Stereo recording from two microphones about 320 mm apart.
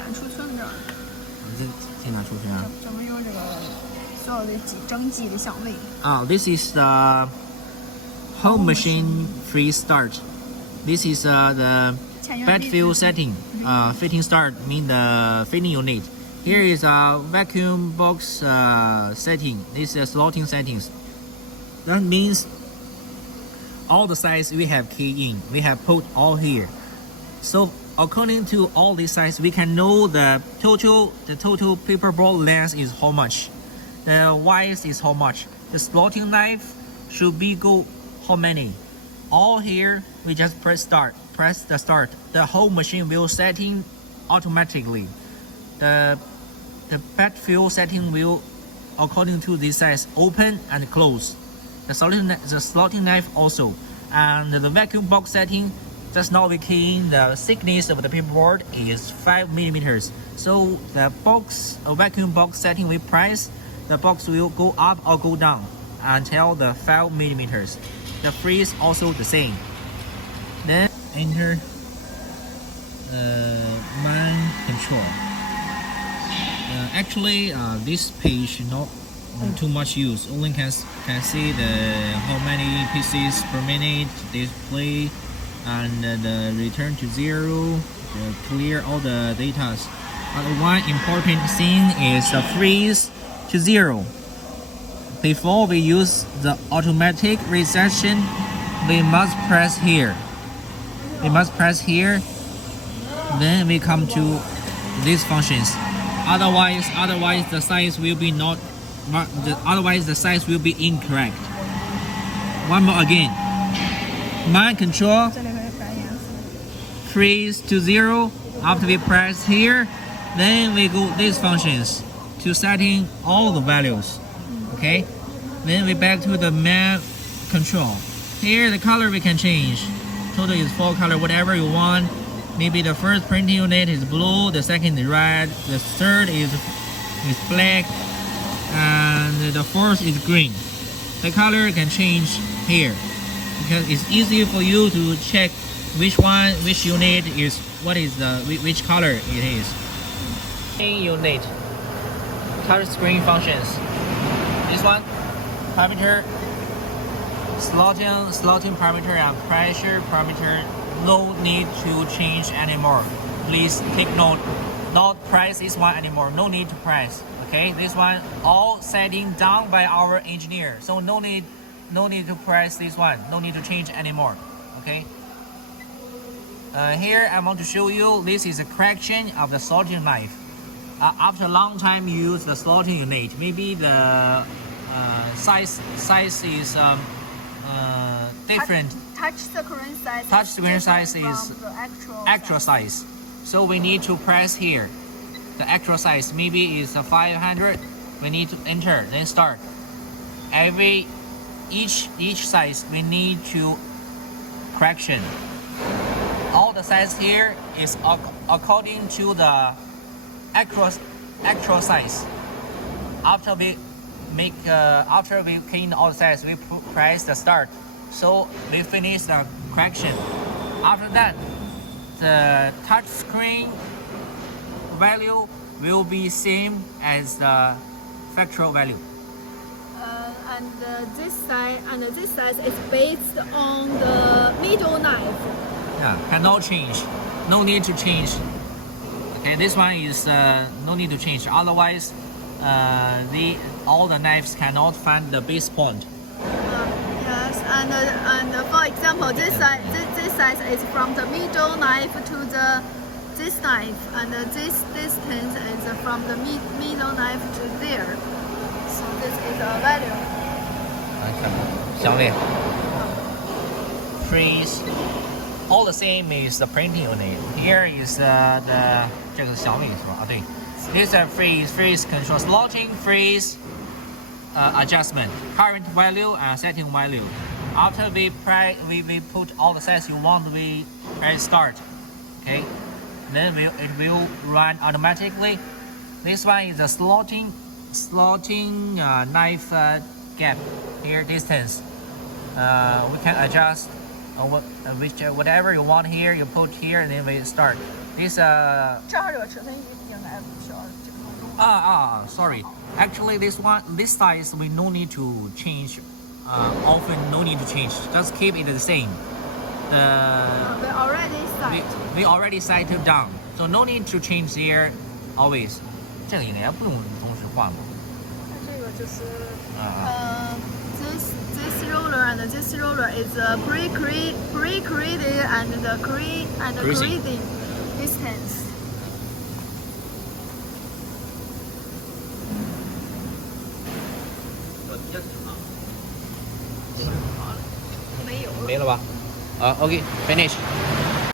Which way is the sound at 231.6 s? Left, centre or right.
Centre.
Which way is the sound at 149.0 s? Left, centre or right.
Centre.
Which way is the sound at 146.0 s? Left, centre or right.
Centre.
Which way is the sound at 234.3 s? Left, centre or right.
Centre.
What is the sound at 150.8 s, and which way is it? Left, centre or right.
Speech, right.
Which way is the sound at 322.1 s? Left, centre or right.
Centre.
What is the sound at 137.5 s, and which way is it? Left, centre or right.
Speech, centre.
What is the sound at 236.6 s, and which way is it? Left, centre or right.
Speech, right.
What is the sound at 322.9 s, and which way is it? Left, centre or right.
Speech, centre.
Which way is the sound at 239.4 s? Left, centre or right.
Right.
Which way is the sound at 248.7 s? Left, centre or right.
Centre.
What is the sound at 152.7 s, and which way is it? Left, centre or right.
Speech, right.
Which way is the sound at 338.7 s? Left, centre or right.
Right.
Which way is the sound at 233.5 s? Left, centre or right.
Left.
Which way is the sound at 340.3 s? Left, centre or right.
Right.